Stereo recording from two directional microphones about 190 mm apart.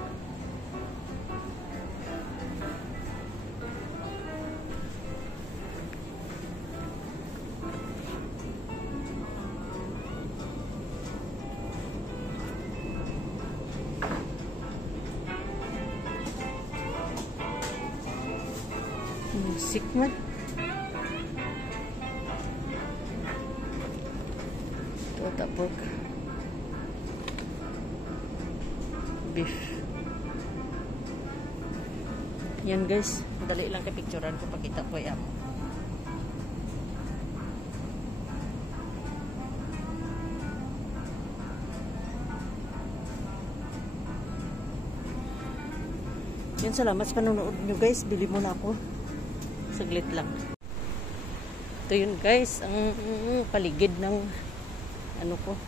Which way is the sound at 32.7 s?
35° left (ahead or behind).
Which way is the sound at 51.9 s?
45° left (ahead or behind).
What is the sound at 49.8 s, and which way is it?
Speech, 5° left (ahead or behind).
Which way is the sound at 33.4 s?
15° left (ahead or behind).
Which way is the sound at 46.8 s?
10° left (ahead or behind).